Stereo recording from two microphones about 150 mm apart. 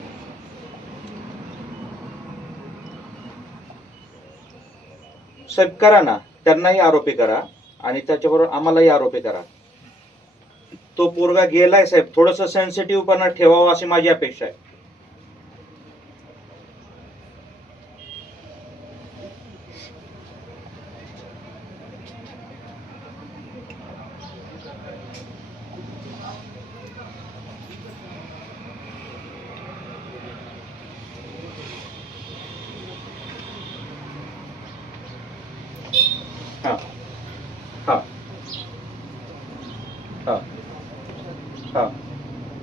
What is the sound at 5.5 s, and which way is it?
A man's voice, 20° left (ahead or behind).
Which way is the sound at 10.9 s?
20° left (ahead or behind).